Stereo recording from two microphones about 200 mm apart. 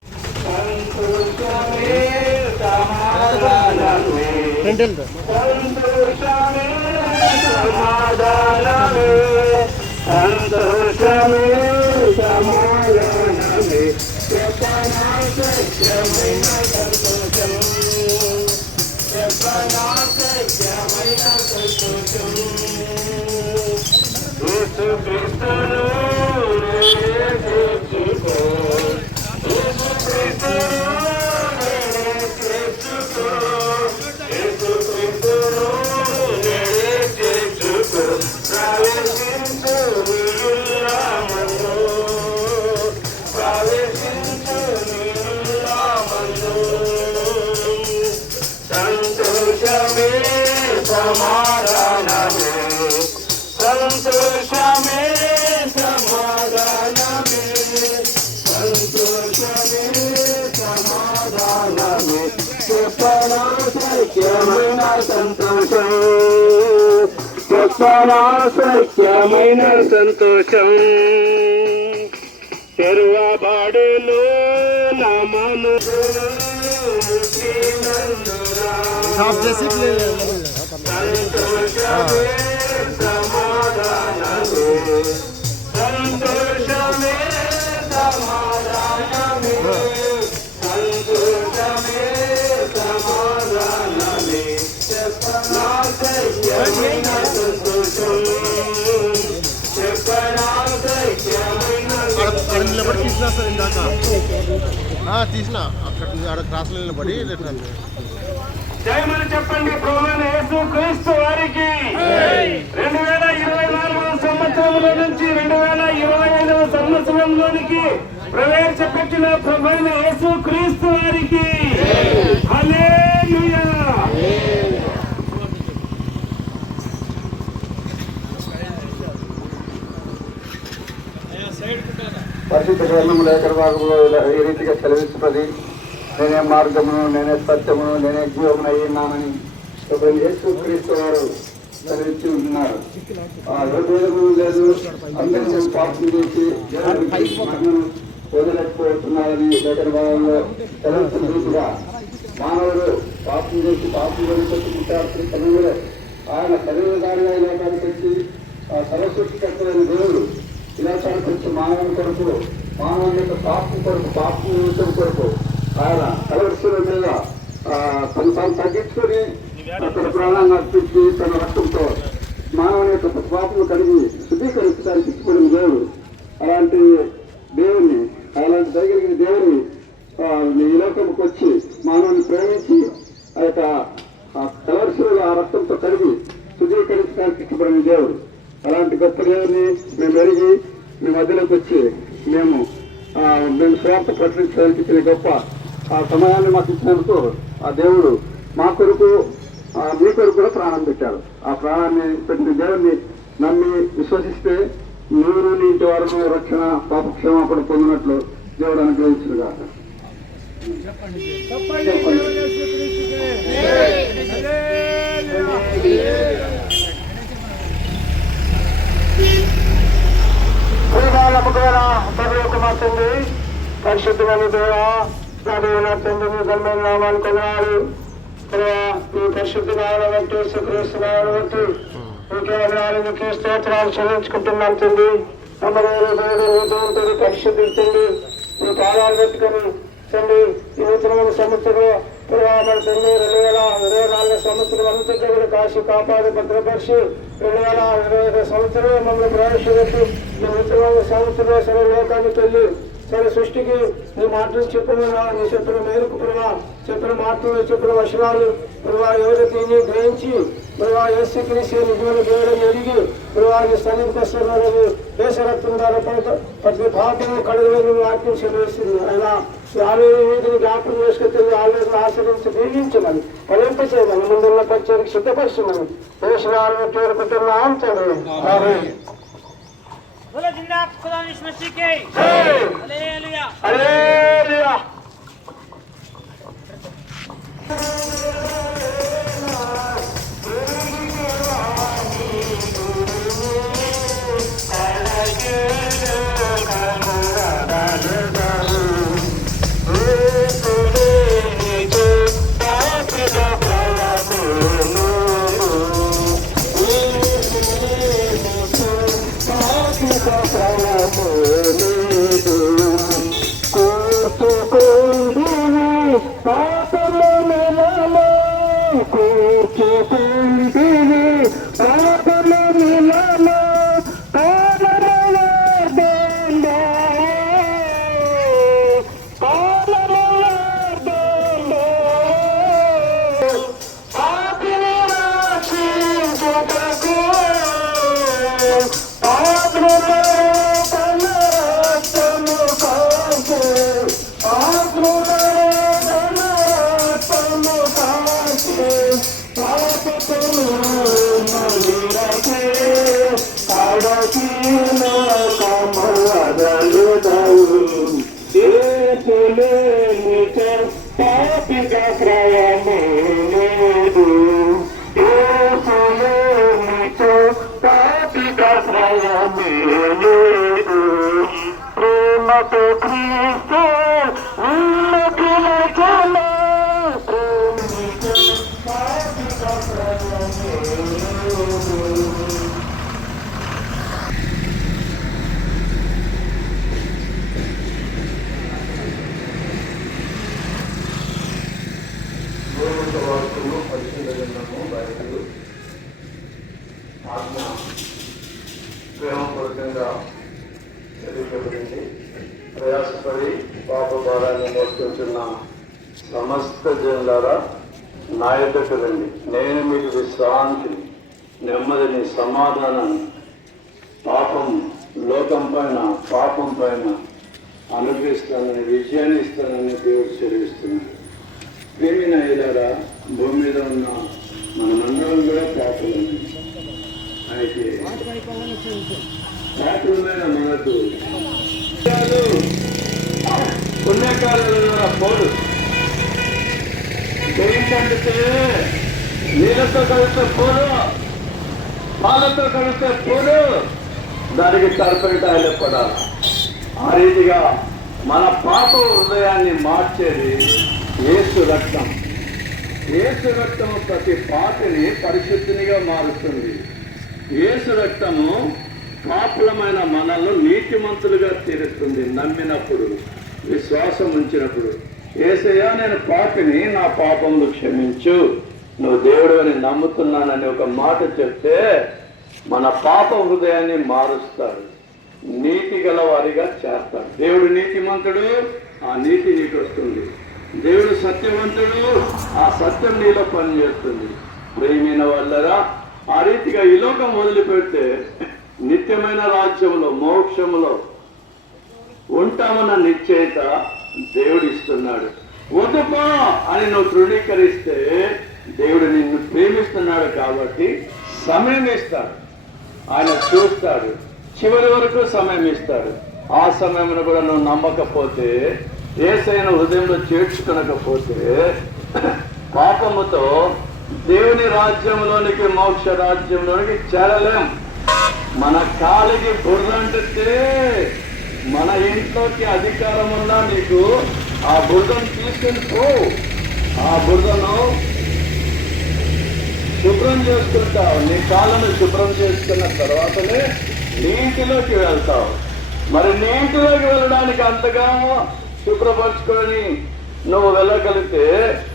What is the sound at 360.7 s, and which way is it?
Music, 40° right (ahead or behind).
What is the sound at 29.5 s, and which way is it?
Vehicle, 25° left (ahead or behind).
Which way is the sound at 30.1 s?
10° left (ahead or behind).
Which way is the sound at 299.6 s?
5° left (ahead or behind).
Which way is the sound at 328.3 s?
35° right (ahead or behind).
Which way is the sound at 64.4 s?
20° left (ahead or behind).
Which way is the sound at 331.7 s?
35° right (ahead or behind).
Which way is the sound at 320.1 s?
55° right (ahead or behind).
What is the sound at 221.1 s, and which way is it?
Vehicle, 15° left (ahead or behind).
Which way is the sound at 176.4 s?
40° left (ahead or behind).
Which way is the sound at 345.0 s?
5° right (ahead or behind).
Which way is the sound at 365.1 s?
45° right (ahead or behind).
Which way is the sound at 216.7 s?
5° right (ahead or behind).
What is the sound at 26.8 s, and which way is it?
Vehicle, 10° left (ahead or behind).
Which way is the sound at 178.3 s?
40° left (ahead or behind).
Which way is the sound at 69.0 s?
30° right (ahead or behind).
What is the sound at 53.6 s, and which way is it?
Music, centre (ahead or behind).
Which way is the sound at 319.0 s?
35° right (ahead or behind).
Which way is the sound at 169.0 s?
10° left (ahead or behind).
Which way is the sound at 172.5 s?
15° left (ahead or behind).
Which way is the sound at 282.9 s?
5° left (ahead or behind).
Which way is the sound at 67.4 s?
5° left (ahead or behind).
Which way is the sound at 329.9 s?
35° right (ahead or behind).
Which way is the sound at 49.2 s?
15° left (ahead or behind).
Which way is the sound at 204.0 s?
5° left (ahead or behind).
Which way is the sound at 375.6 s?
10° right (ahead or behind).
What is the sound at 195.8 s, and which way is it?
A man's voice, 35° left (ahead or behind).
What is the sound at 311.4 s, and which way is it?
Music, 50° right (ahead or behind).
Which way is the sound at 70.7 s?
55° right (ahead or behind).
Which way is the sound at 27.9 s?
35° left (ahead or behind).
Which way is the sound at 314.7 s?
5° left (ahead or behind).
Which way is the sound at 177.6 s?
40° left (ahead or behind).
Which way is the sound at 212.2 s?
60° right (ahead or behind).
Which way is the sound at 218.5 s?
50° right (ahead or behind).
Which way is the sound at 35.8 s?
5° left (ahead or behind).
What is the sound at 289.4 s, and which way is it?
Music, 10° left (ahead or behind).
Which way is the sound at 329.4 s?
35° right (ahead or behind).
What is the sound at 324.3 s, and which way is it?
Music, 50° right (ahead or behind).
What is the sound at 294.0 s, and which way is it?
Music, 5° left (ahead or behind).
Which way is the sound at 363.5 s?
40° right (ahead or behind).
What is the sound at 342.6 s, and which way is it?
Music, centre (ahead or behind).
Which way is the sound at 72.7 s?
45° right (ahead or behind).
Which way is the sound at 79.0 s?
10° left (ahead or behind).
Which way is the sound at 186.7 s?
40° left (ahead or behind).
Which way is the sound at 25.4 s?
5° left (ahead or behind).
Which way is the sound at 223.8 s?
5° left (ahead or behind).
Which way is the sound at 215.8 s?
45° left (ahead or behind).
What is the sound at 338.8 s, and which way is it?
Music, centre (ahead or behind).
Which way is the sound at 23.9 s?
35° right (ahead or behind).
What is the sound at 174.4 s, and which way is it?
Owl, 30° left (ahead or behind).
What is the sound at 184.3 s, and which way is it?
Bird, 30° left (ahead or behind).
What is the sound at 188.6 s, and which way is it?
A man's voice, 45° left (ahead or behind).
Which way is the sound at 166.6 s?
5° right (ahead or behind).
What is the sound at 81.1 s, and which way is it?
Music, 10° left (ahead or behind).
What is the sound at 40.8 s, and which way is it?
Music, 5° left (ahead or behind).